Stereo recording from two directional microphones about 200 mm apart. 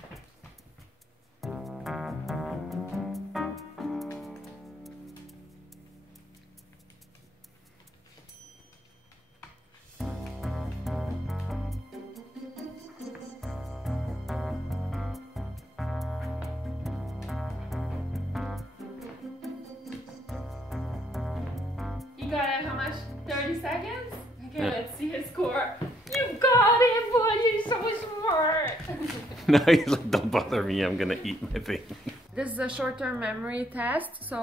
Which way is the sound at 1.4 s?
Centre (ahead or behind).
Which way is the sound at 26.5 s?
15° left (ahead or behind).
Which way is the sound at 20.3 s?
Centre (ahead or behind).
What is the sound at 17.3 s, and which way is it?
Music, centre (ahead or behind).